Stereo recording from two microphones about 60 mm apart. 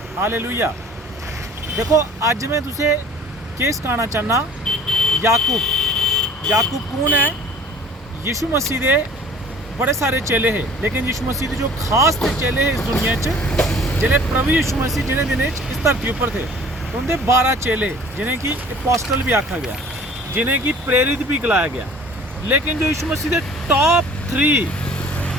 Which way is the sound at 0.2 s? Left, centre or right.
Right.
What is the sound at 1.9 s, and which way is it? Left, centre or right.
Speech, right.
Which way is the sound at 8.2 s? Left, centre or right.
Right.